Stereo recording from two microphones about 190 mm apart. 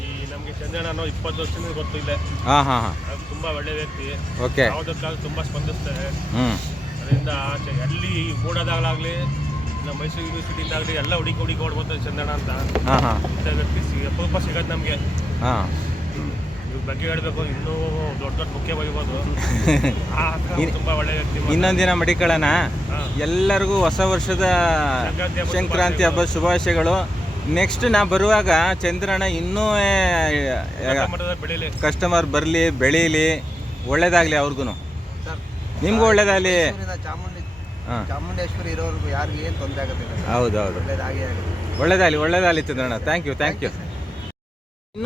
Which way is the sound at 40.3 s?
5° left (ahead or behind).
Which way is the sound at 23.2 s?
5° left (ahead or behind).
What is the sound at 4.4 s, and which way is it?
Speech, centre (ahead or behind).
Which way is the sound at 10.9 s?
15° left (ahead or behind).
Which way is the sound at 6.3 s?
Centre (ahead or behind).